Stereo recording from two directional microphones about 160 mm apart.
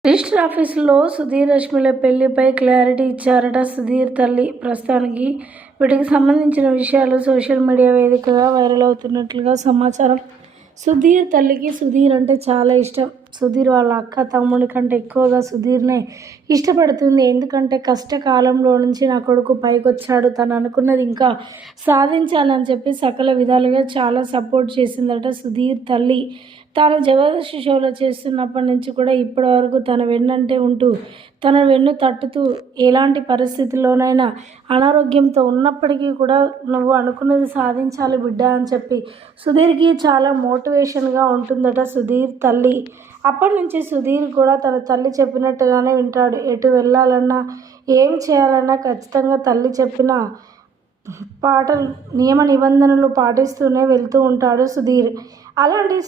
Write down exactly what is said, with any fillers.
Register ఆఫీసులో Sudheer రష్మిల పెళ్లిపై clarity ఇచ్చారట సుధీర్ తల్లి. ప్రస్తుతానికి వీటికి సంబంధించిన విషయాలు సోషల్ మీడియా వేదికగా వైరల్ అవుతున్నట్లుగా సమాచారం. సుధీర్ తల్లికి సుధీర్ అంటే చాలా ఇష్టం. సుధీర్ వాళ్ళ అక్క తమ్ముడి కంటే ఎక్కువగా సుధీర్నే ఇష్టపడుతుంది. ఎందుకంటే కష్టకాలంలో నుంచి నా కొడుకు పైకొచ్చాడు, తను అనుకున్నది ఇంకా సాధించాలని చెప్పి సకల విధాలుగా చాలా సపోర్ట్ చేసిందట సుధీర్ తల్లి. తాను జబర్దస్త్ షోలో చేస్తున్నప్పటి నుంచి కూడా ఇప్పటి వరకు తన వెన్నంటే ఉంటూ తన వెన్ను తట్టుతూ ఎలాంటి పరిస్థితుల్లోనైనా అనారోగ్యంతో ఉన్నప్పటికీ కూడా నువ్వు అనుకున్నది సాధించాలి బిడ్డ అని చెప్పి సుధీర్కి చాలా మోటివేషన్గా ఉంటుందట సుధీర్ తల్లి. అప్పటి నుంచి సుధీర్ కూడా తన తల్లి చెప్పినట్టుగానే వింటాడు. ఎటు వెళ్ళాలన్నా ఏం చేయాలన్నా ఖచ్చితంగా తల్లి చెప్పిన పాటలు నియమ నిబంధనలు పాటిస్తూనే వెళ్తూ ఉంటాడు సుధీర్. అలాంటి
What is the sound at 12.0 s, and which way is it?
A woman's voice, 35° right (ahead or behind).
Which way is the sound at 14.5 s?
10° right (ahead or behind).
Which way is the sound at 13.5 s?
25° right (ahead or behind).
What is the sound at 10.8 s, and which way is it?
A woman's voice, 55° right (ahead or behind).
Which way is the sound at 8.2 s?
25° right (ahead or behind).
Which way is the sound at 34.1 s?
30° right (ahead or behind).